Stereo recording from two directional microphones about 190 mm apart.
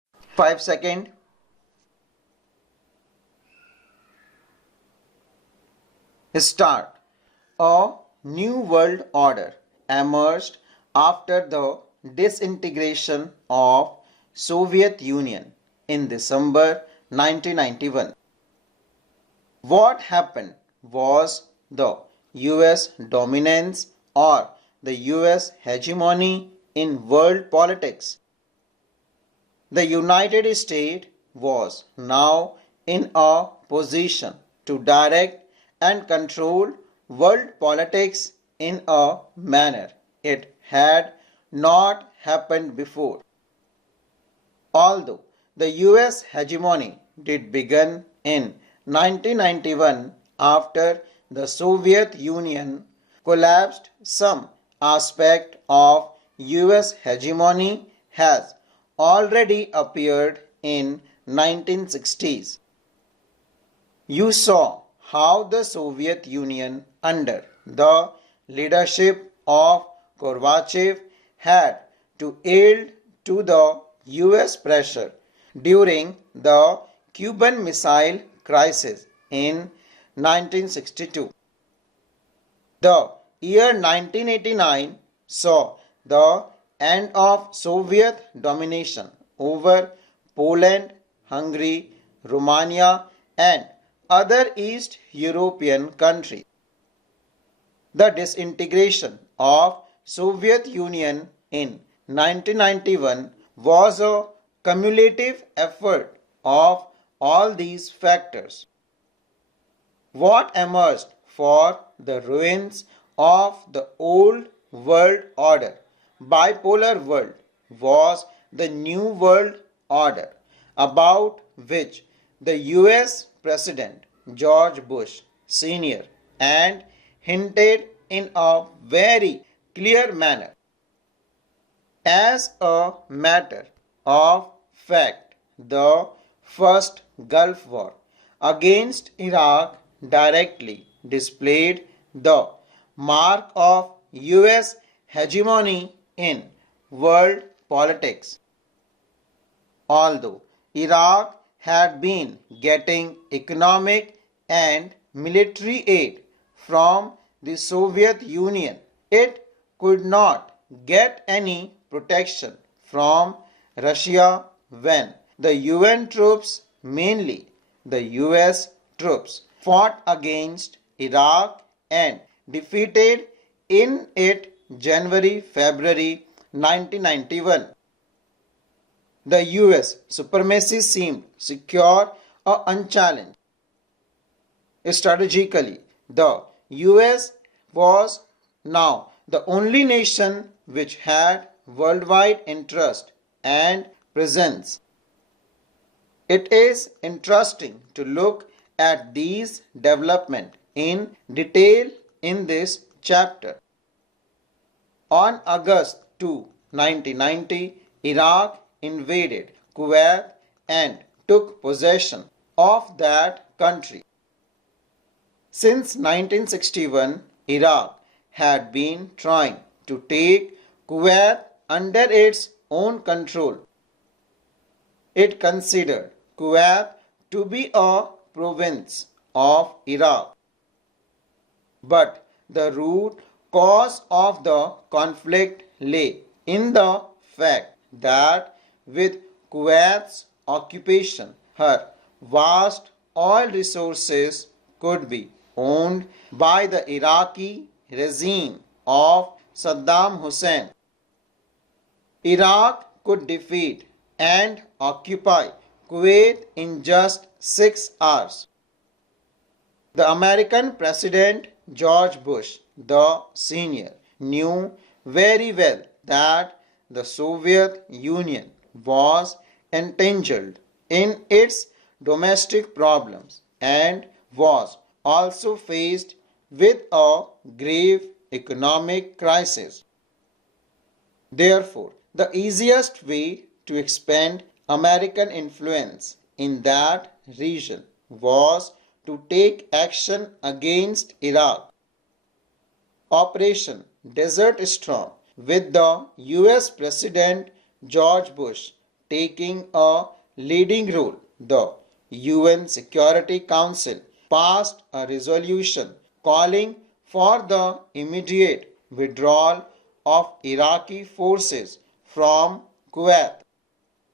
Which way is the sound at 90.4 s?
20° right (ahead or behind).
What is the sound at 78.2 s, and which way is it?
Speech, 25° right (ahead or behind).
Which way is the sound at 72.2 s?
20° right (ahead or behind).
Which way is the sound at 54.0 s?
20° right (ahead or behind).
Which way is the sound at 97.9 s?
20° right (ahead or behind).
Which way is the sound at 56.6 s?
20° right (ahead or behind).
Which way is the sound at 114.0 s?
35° right (ahead or behind).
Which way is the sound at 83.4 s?
20° right (ahead or behind).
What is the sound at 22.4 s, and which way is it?
Speech, 20° right (ahead or behind).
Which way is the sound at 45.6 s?
20° right (ahead or behind).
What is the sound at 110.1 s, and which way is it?
Speech, 25° right (ahead or behind).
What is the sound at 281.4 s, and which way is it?
Speech, 30° right (ahead or behind).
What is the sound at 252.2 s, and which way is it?
Speech, 30° right (ahead or behind).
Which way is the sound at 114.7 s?
20° right (ahead or behind).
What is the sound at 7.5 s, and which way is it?
Speech, 25° right (ahead or behind).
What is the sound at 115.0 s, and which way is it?
Speech, 35° right (ahead or behind).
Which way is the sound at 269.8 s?
30° right (ahead or behind).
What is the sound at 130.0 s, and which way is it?
Speech, 30° right (ahead or behind).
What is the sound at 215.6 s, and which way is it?
Speech, 30° right (ahead or behind).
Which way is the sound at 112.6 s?
25° right (ahead or behind).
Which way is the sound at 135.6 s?
20° right (ahead or behind).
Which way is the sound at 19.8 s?
20° right (ahead or behind).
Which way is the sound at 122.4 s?
35° right (ahead or behind).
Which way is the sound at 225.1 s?
30° right (ahead or behind).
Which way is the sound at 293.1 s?
30° right (ahead or behind).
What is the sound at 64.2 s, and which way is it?
A man's voice, 20° right (ahead or behind).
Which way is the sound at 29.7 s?
20° right (ahead or behind).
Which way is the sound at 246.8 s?
30° right (ahead or behind).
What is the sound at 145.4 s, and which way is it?
Speech, 25° right (ahead or behind).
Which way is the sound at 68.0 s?
20° right (ahead or behind).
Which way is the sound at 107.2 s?
25° right (ahead or behind).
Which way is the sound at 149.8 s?
20° right (ahead or behind).